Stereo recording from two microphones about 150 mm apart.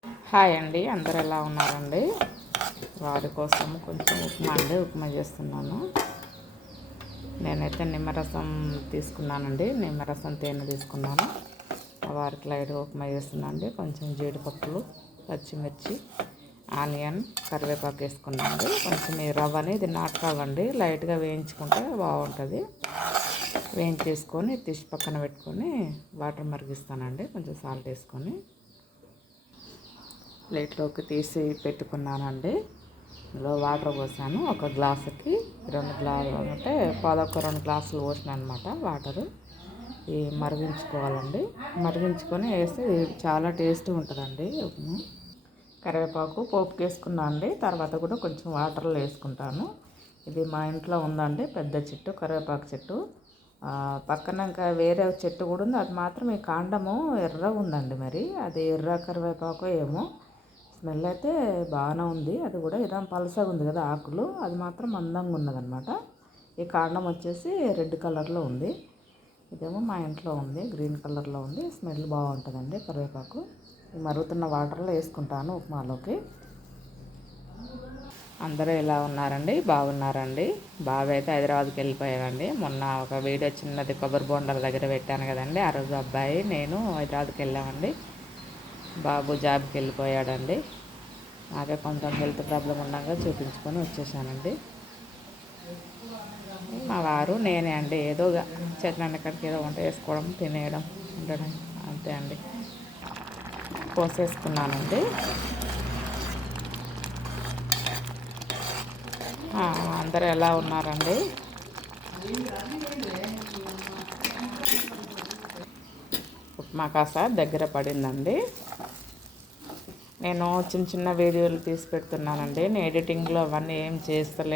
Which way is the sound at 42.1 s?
15° left (ahead or behind).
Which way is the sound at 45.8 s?
5° left (ahead or behind).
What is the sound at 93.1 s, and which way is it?
Speech, 5° left (ahead or behind).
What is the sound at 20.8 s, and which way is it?
Dishes, 5° left (ahead or behind).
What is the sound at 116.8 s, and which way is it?
Speech, 5° left (ahead or behind).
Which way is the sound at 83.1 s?
5° left (ahead or behind).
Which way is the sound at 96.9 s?
5° left (ahead or behind).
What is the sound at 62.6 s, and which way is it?
Speech, centre (ahead or behind).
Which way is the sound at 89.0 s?
5° left (ahead or behind).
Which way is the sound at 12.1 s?
10° left (ahead or behind).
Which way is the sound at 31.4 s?
10° left (ahead or behind).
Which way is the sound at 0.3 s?
10° left (ahead or behind).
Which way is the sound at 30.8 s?
20° left (ahead or behind).